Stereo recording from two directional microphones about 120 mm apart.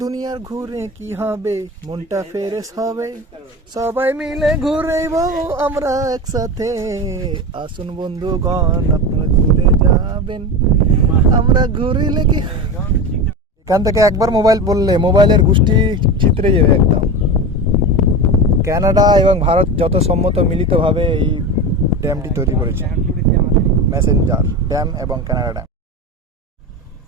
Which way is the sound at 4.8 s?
25° right (ahead or behind).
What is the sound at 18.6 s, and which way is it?
Speech, 25° right (ahead or behind).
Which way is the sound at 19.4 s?
55° right (ahead or behind).